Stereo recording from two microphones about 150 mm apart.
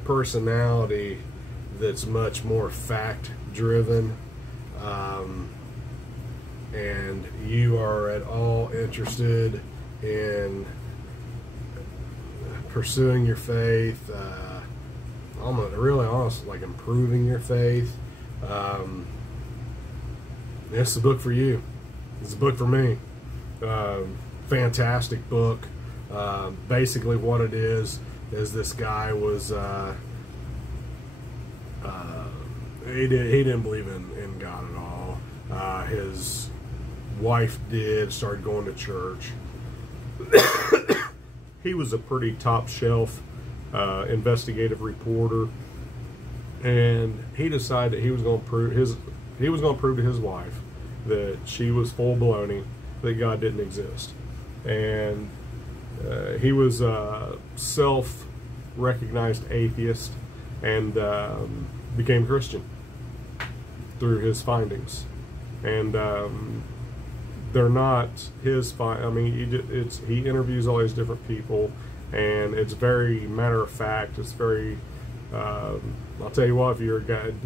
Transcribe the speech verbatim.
personality that's much more fact driven, um, and you are at all interested in pursuing your faith, uh, almost really honest, like improving your faith, um, it's the book for you. It's a book for me. Uh, fantastic book. Uh, basically what it is is this guy was uh, uh, he, did, he didn't believe in, in God at all. Uh, his wife did, started going to church. He was a pretty top shelf uh, investigative reporter, and he decided that he was going to prove his he was going to prove to his wife that she was full baloney, that God didn't exist. And uh, he was a self-recognized atheist, and um, became Christian through his findings. And um, they're not his fi- I mean, he, it's, he interviews all these different people, and it's very matter of fact. It's very, um, I'll tell you what, if you're a guy,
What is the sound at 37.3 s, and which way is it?
Speech, 15° left (ahead or behind).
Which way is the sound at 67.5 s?
15° left (ahead or behind).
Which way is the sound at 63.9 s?
15° left (ahead or behind).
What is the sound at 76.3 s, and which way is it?
Speech, 15° left (ahead or behind).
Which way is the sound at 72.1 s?
15° left (ahead or behind).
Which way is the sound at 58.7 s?
15° left (ahead or behind).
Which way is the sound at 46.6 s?
15° left (ahead or behind).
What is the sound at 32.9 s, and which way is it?
Speech, 15° left (ahead or behind).